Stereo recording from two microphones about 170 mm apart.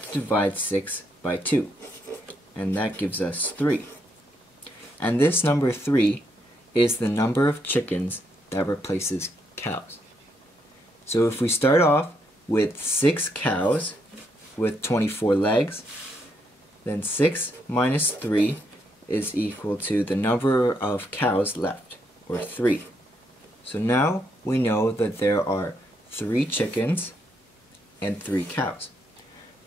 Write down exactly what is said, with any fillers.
divide six by two, and that gives us three. And this number three is the number of chickens that replaces cows. So if we start off with six cows with twenty-four legs, then six minus three is equal to the number of cows left, or three. So now we know that there are three chickens and three cows.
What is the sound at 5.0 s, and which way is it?
Speech, 15° left (ahead or behind).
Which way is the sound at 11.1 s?
15° left (ahead or behind).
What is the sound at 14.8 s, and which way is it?
Speech, 15° left (ahead or behind).